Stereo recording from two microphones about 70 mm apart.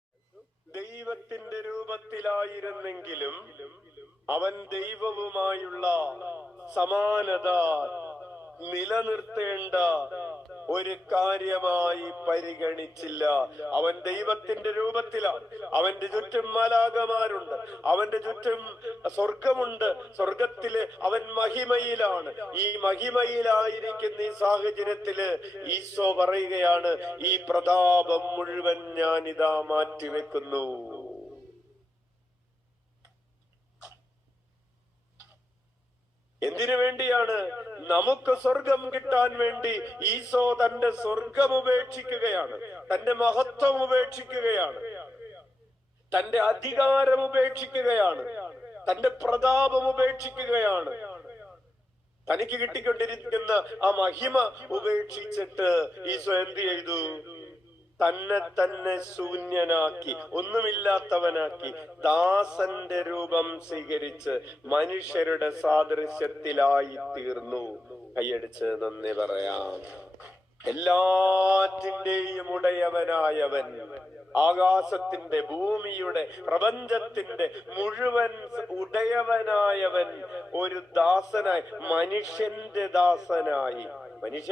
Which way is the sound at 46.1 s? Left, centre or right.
Centre.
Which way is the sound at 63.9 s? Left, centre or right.
Right.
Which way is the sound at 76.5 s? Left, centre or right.
Centre.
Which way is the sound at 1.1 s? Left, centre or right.
Centre.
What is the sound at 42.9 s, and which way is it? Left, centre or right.
A man's voice, right.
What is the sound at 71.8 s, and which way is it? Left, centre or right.
A man's voice, centre.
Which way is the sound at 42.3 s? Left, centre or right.
Right.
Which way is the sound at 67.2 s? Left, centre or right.
Centre.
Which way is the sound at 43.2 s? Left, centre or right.
Centre.